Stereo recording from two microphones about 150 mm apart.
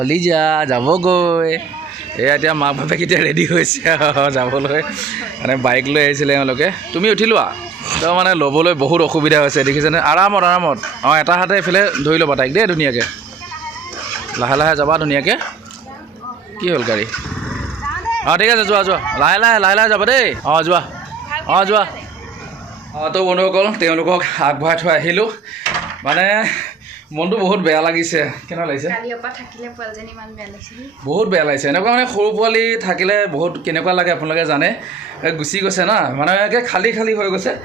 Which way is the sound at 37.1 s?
5° left (ahead or behind).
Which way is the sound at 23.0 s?
10° left (ahead or behind).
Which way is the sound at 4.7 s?
Centre (ahead or behind).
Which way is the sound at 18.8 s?
Centre (ahead or behind).